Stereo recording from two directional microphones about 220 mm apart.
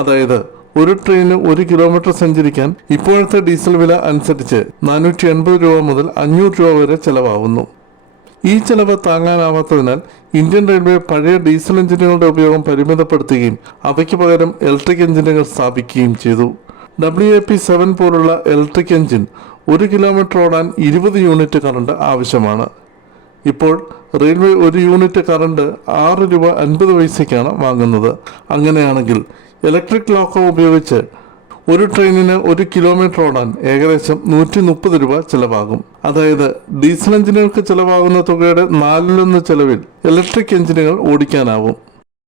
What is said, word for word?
അതായത് ഒരു ട്രെയിന് ഒരു കിലോമീറ്റർ സഞ്ചരിക്കാൻ ഇപ്പോഴത്തെ ഡീസൽ വില അനുസരിച്ച് നാനൂറ്റി എൺപത് രൂപ മുതൽ അഞ്ഞൂറ് രൂപ വരെ ചെലവാകുന്നു. ഈ ചെലവ് താങ്ങാനാവാത്തതിനാൽ ഇന്ത്യൻ റെയിൽവേ പഴയ ഡീസൽ എഞ്ചിനുകളുടെ ഉപയോഗം പരിമിതപ്പെടുത്തുകയും അവയ്ക്ക് പകരം ഇലക്ട്രിക് എഞ്ചിനുകൾ സ്ഥാപിക്കുകയും ചെയ്തു. ഡബ്ല്യു എ പി സെവൻ പോലുള്ള ഇലക്ട്രിക് എഞ്ചിൻ ഒരു കിലോമീറ്റർ ഓടാൻ ഇരുപത് യൂണിറ്റ് കറണ്ട് ആവശ്യമാണ്. ഇപ്പോൾ റെയിൽവേ ഒരു യൂണിറ്റ് കറണ്ട് ആറ് രൂപ അൻപത് പൈസയ്ക്കാണ് വാങ്ങുന്നത്. അങ്ങനെയാണെങ്കിൽ ഇലക്ട്രിക് ലോക്കോ ഉപയോഗിച്ച് ഒരു ട്രെയിനിന് ഒരു കിലോമീറ്റർ ഓടാൻ ഏകദേശം നൂറ്റി മുപ്പത് രൂപ ചിലവാകും. അതായത് ഡീസൽ എഞ്ചിനുകൾക്ക് ചിലവാകുന്ന തുകയുടെ നാലിലൊന്ന് ചെലവിൽ ഇലക്ട്രിക് എഞ്ചിനുകൾ ഓടിക്കാനാവും.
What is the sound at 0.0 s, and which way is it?
Speech, 50° right (ahead or behind).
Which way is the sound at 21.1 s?
50° right (ahead or behind).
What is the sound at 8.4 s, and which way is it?
Speech, 50° right (ahead or behind).